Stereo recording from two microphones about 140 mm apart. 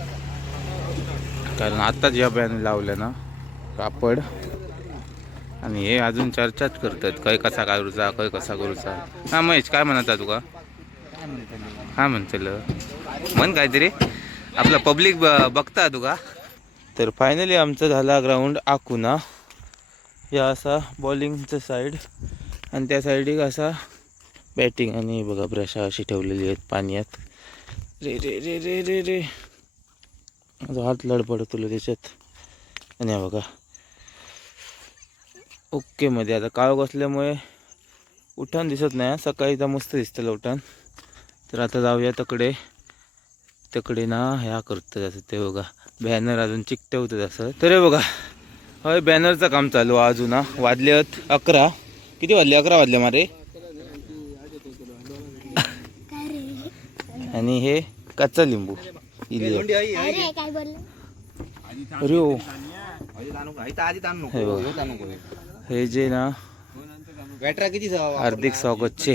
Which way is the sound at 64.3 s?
5° right (ahead or behind).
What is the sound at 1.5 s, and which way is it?
Speech, centre (ahead or behind).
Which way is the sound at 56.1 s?
5° left (ahead or behind).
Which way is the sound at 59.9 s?
45° left (ahead or behind).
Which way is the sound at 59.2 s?
65° right (ahead or behind).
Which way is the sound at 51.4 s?
60° right (ahead or behind).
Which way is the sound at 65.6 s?
Centre (ahead or behind).